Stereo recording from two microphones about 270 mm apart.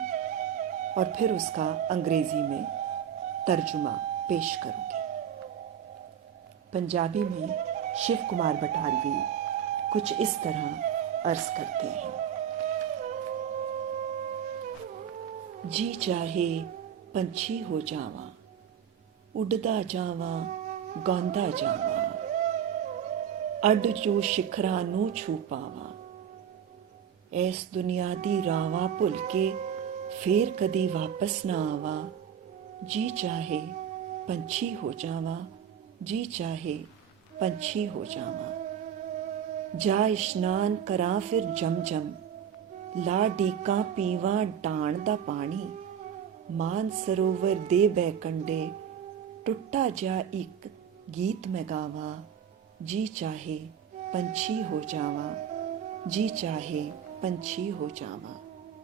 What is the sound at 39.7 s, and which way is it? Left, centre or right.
Speech, right.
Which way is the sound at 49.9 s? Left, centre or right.
Right.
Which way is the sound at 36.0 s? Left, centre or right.
Right.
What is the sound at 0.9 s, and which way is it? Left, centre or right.
Speech, right.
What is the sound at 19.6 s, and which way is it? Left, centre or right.
Speech, right.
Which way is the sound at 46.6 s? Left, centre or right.
Right.